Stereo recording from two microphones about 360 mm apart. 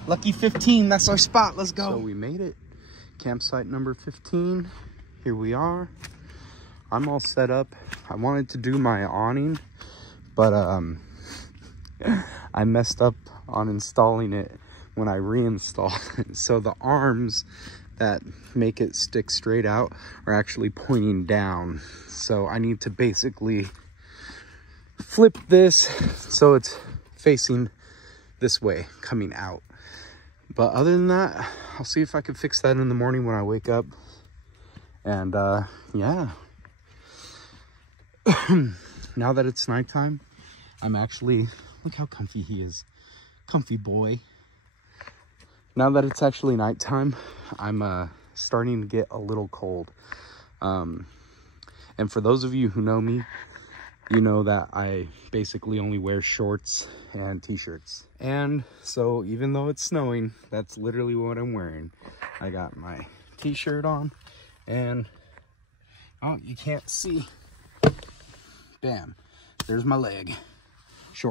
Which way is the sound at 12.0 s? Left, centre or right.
Centre.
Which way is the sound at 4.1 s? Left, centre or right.
Right.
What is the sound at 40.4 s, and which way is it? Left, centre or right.
Speech, centre.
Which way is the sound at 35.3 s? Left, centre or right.
Centre.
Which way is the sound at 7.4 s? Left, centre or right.
Centre.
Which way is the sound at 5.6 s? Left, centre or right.
Right.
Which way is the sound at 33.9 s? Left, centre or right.
Centre.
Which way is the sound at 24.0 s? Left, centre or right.
Centre.